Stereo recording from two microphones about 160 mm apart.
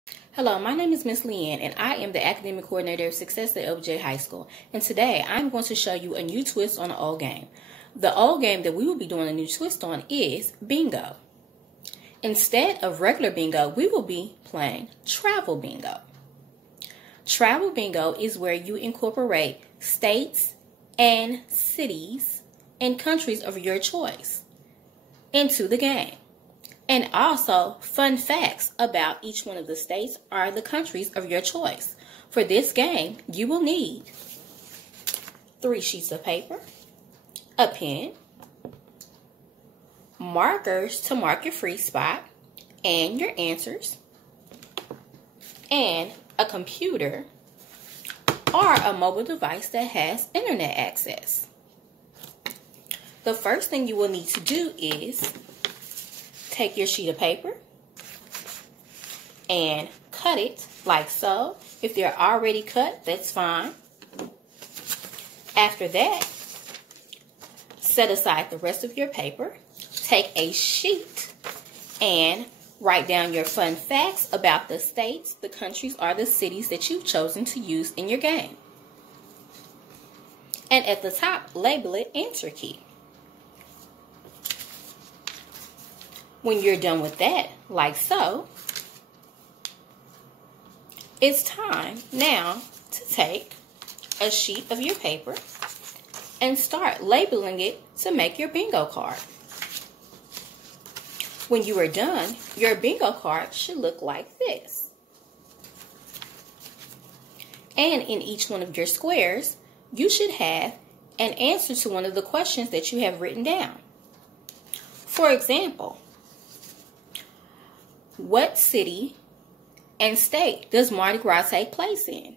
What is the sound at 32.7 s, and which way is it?
A woman's voice, 35° right (ahead or behind).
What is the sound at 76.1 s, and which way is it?
Speech, 35° right (ahead or behind).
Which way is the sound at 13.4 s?
35° right (ahead or behind).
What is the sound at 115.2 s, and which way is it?
Speech, 5° left (ahead or behind).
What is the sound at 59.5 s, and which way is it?
A woman's voice, 5° left (ahead or behind).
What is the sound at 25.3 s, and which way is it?
A woman's voice, 5° left (ahead or behind).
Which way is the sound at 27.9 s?
5° left (ahead or behind).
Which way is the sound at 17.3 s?
5° left (ahead or behind).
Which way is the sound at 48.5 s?
30° right (ahead or behind).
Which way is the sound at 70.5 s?
35° right (ahead or behind).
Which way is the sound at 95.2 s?
20° right (ahead or behind).